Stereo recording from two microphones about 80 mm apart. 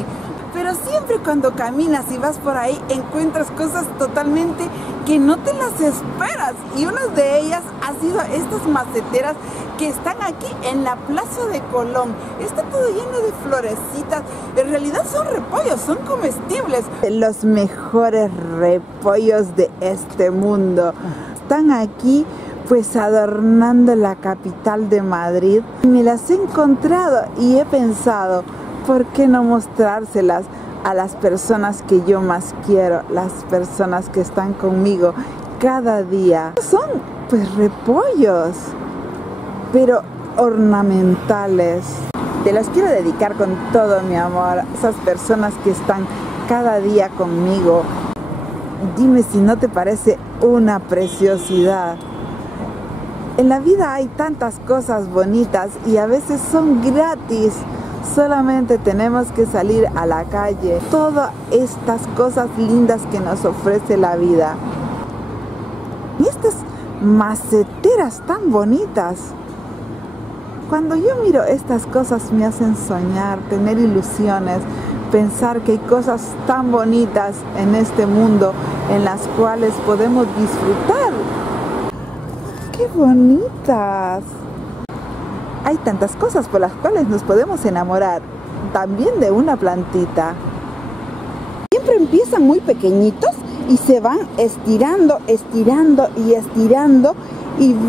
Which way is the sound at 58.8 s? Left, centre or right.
Centre.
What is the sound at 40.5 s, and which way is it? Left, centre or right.
A woman's voice, centre.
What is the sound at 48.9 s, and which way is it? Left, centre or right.
A woman's voice, centre.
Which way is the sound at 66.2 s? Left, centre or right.
Centre.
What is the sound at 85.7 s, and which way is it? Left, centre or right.
Speech, centre.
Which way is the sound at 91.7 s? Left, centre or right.
Centre.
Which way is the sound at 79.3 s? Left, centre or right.
Centre.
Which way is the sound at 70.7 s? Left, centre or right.
Centre.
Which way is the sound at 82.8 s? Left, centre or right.
Centre.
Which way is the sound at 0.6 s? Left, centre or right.
Centre.